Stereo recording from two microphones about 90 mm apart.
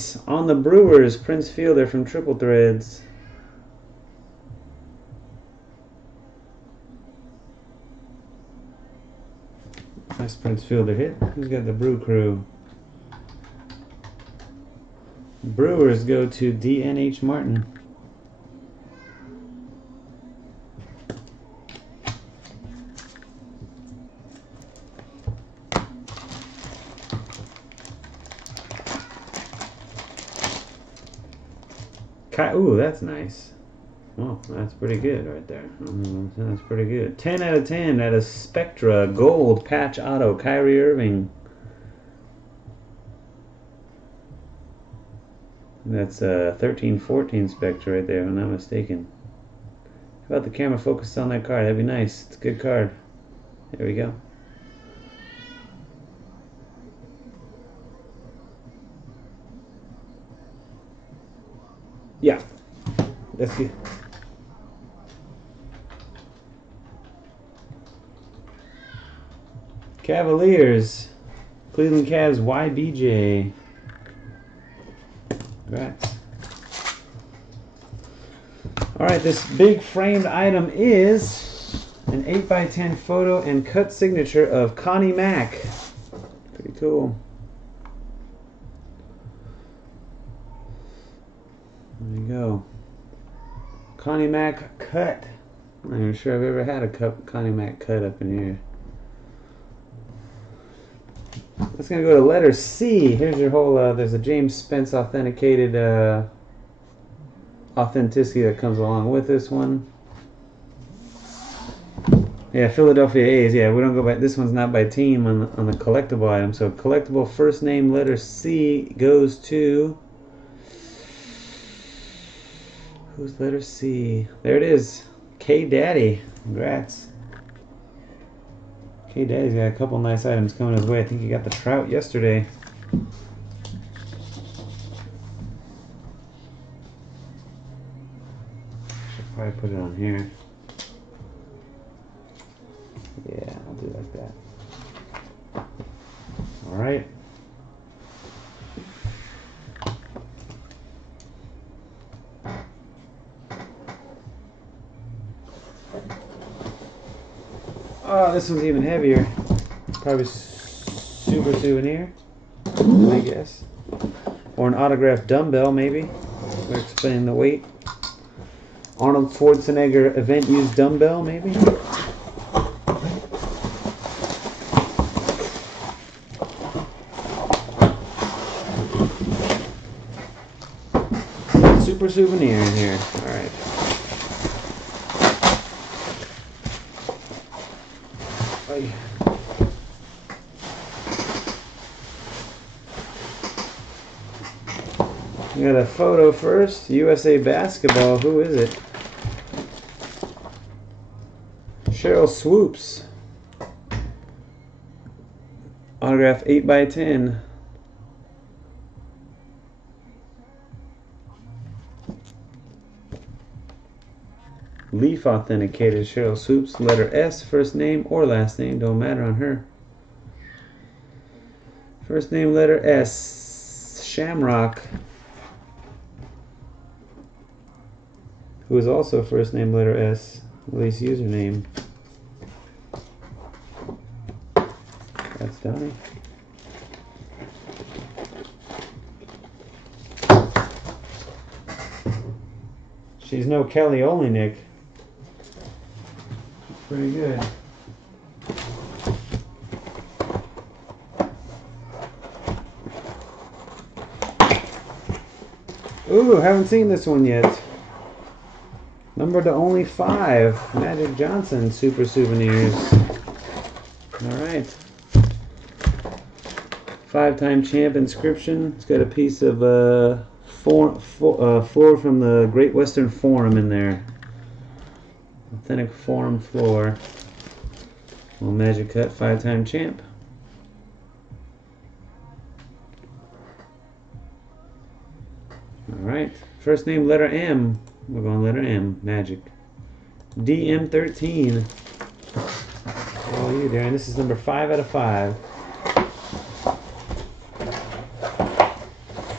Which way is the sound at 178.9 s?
20° left (ahead or behind).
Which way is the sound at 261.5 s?
30° left (ahead or behind).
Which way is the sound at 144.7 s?
50° left (ahead or behind).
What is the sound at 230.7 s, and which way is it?
Speech, 10° left (ahead or behind).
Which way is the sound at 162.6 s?
50° left (ahead or behind).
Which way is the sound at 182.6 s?
35° left (ahead or behind).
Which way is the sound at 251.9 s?
40° left (ahead or behind).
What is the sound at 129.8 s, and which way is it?
Speech, 30° left (ahead or behind).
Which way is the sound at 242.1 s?
5° left (ahead or behind).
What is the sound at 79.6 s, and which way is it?
Speech, 5° left (ahead or behind).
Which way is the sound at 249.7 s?
40° left (ahead or behind).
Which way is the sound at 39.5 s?
Centre (ahead or behind).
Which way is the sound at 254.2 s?
40° left (ahead or behind).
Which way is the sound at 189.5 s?
45° left (ahead or behind).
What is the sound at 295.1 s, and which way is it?
Drawer open or close, 30° left (ahead or behind).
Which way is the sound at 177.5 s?
40° left (ahead or behind).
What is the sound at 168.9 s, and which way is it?
Speech, 20° left (ahead or behind).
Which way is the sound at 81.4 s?
50° left (ahead or behind).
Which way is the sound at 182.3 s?
25° left (ahead or behind).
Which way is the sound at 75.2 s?
20° left (ahead or behind).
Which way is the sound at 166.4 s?
25° left (ahead or behind).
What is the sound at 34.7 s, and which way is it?
Speech, 20° left (ahead or behind).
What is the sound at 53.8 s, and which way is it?
Speech, 5° right (ahead or behind).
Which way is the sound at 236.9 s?
30° left (ahead or behind).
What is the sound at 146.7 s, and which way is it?
Speech, 40° left (ahead or behind).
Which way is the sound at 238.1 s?
20° left (ahead or behind).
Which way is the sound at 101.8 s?
35° left (ahead or behind).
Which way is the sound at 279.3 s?
Centre (ahead or behind).